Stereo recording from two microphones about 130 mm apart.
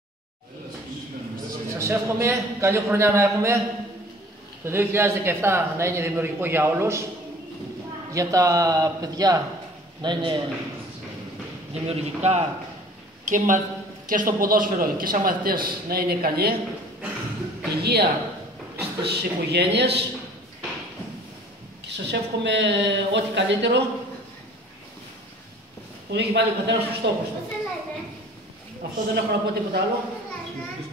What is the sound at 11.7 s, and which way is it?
A man's voice, 55° right (ahead or behind).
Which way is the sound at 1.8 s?
20° right (ahead or behind).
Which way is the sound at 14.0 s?
90° right.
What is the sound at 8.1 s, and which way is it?
A man's voice, 25° right (ahead or behind).